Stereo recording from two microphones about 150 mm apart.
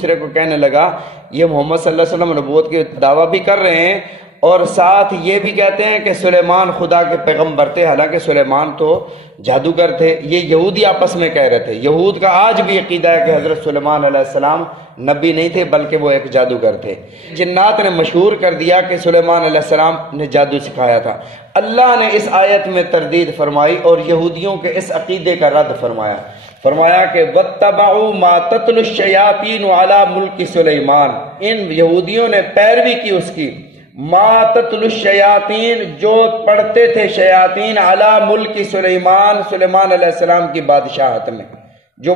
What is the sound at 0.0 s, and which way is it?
A man's voice, 45° right (ahead or behind).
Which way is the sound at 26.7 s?
50° right (ahead or behind).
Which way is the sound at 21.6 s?
40° right (ahead or behind).